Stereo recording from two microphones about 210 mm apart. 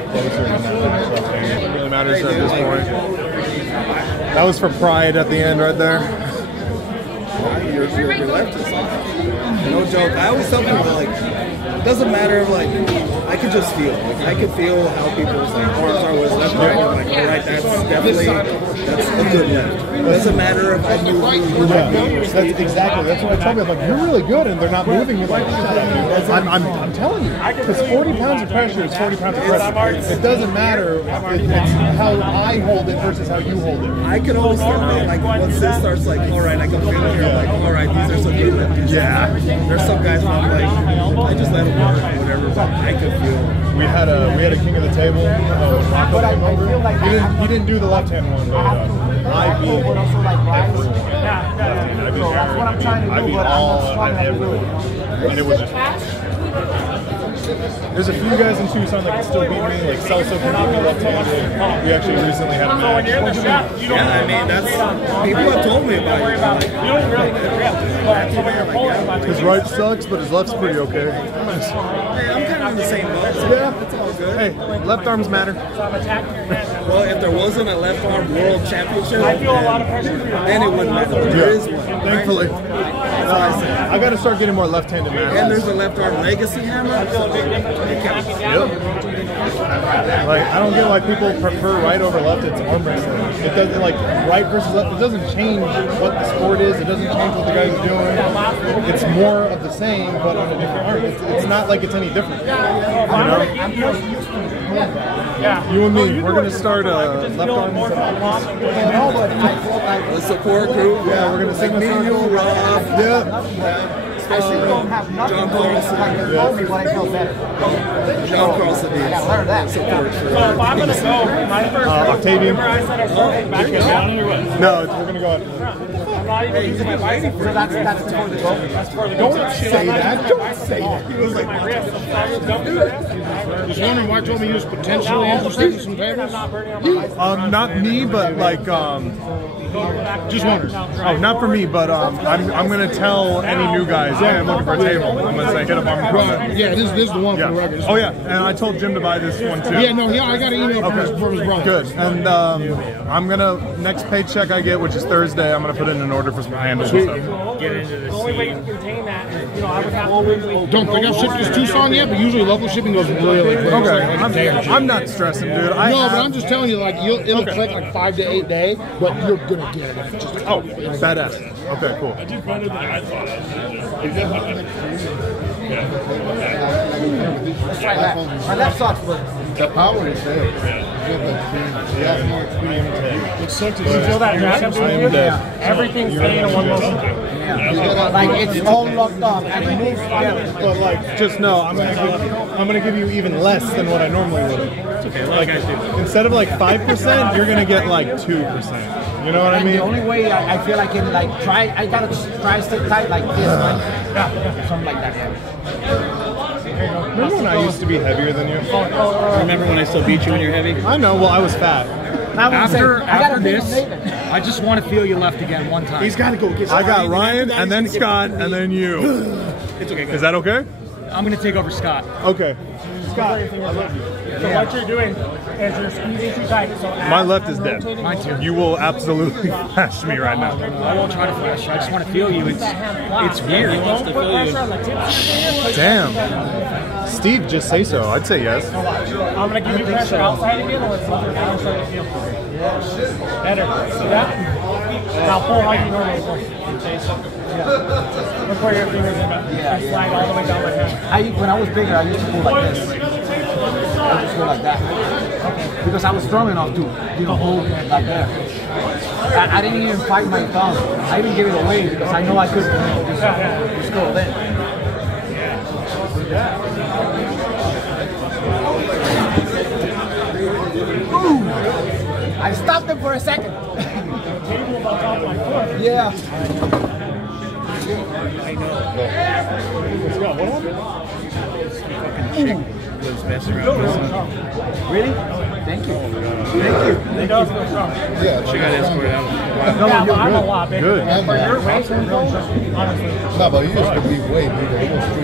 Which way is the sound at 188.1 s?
20° right (ahead or behind).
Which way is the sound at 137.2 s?
15° right (ahead or behind).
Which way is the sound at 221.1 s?
55° left (ahead or behind).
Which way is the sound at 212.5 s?
55° left (ahead or behind).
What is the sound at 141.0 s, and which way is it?
A man's voice, 10° right (ahead or behind).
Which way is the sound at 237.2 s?
25° right (ahead or behind).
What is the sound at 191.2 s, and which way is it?
A man's voice, 25° right (ahead or behind).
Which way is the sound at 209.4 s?
70° right (ahead or behind).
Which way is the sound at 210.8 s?
25° right (ahead or behind).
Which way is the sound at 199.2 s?
35° right (ahead or behind).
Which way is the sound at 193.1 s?
35° right (ahead or behind).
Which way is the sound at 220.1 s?
5° right (ahead or behind).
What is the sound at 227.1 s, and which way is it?
Speech, 10° right (ahead or behind).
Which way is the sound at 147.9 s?
10° right (ahead or behind).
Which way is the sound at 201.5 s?
25° right (ahead or behind).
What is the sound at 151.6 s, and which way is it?
A man's voice, 20° right (ahead or behind).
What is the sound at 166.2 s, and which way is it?
A man's voice, 30° left (ahead or behind).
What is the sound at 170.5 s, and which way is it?
A man's voice, 15° right (ahead or behind).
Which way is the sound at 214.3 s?
50° left (ahead or behind).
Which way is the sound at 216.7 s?
20° right (ahead or behind).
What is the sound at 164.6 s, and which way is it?
A man's voice, 15° right (ahead or behind).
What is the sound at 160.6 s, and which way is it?
Speech, 35° left (ahead or behind).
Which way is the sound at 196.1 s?
30° right (ahead or behind).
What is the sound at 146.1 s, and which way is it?
A man's voice, 40° left (ahead or behind).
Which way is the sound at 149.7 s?
35° left (ahead or behind).